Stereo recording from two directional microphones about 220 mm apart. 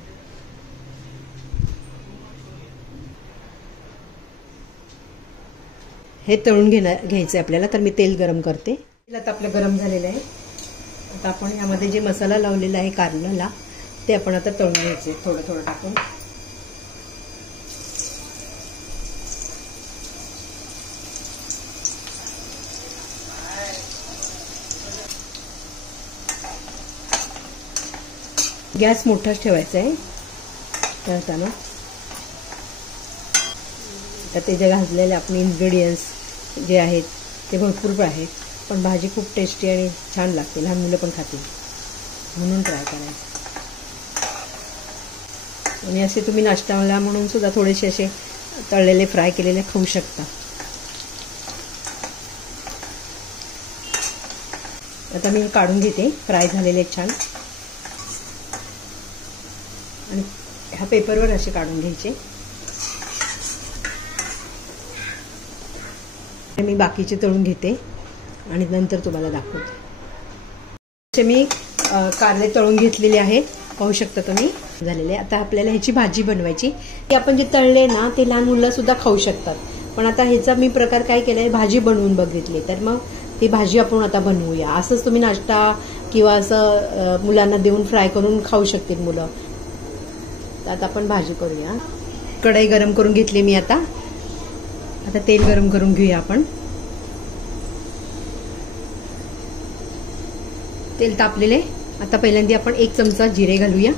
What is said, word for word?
हे तळून घेणार घ्यायचं आपल्याला, तर मी तेल गरम करते. तेल आता आपलं गरम झालेलं आहे. आता आपण यामध्ये जे मसाला लावलेला आहे कारल्याला ते आपण आता तळून घ्यायचे थोडं थोडं टाकून. गॅस मोठाच ठेवायचा आहे तळताना. तर ते जे घातलेले आपण इन्ग्रेडियंट्स जे आहेत ते भरपूर आहेत, पण भाजी खूप टेस्टी आणि छान लागते. लहान मुलं पण खातील म्हणून ट्राय करायचं. आणि असे तुम्ही नाश्त्याला म्हणून सुद्धा थोडेसे असे तळलेले फ्राय केलेले खाऊ शकता. आता मी काढून घेते, फ्राय झालेले छान. आणि ह्या पेपरवर असे काढून घ्यायचे. मी बाकीचे तळून घेते आणि नंतर तुम्हाला दाखवते. असे मी कारले तळून घेतलेले आहेत, पाहू शकता तुम्ही झालेले. आता आपल्याला ह्याची भाजी बनवायची. ती आपण जे तळले ना ते लहान मुलं सुद्धा खाऊ शकतात, पण आता ह्याचा मी प्रकार काय केलाय, भाजी बनवून बघितली. तर मग ती भाजी आपण आता बनवूया. असंच तुम्ही नाश्ता किंवा असं मुलांना देऊन फ्राय करून खाऊ शकतील मुलं. आता आपण भाजी करूया. कढई गरम करून घेतली मी. आता आता तेल गरम करून घेऊया आपण. तेल तापलेले. आता पहिल्यांदा आपण एक चमचा जिरे घालूया.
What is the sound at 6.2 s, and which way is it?
A woman's voice, 35° left (ahead or behind).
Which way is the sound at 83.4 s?
25° left (ahead or behind).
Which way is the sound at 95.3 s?
45° left (ahead or behind).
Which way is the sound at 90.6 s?
20° left (ahead or behind).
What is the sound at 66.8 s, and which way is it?
A woman's voice, 35° left (ahead or behind).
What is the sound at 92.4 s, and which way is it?
A woman's voice, 40° left (ahead or behind).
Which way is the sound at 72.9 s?
45° left (ahead or behind).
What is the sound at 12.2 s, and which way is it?
A woman's voice, 40° left (ahead or behind).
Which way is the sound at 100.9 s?
45° left (ahead or behind).